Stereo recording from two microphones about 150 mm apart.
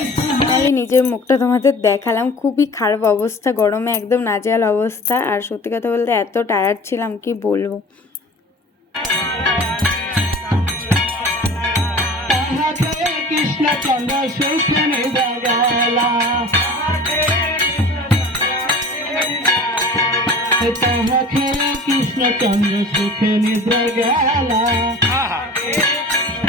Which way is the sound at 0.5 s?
20° left (ahead or behind).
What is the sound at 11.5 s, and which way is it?
Music, centre (ahead or behind).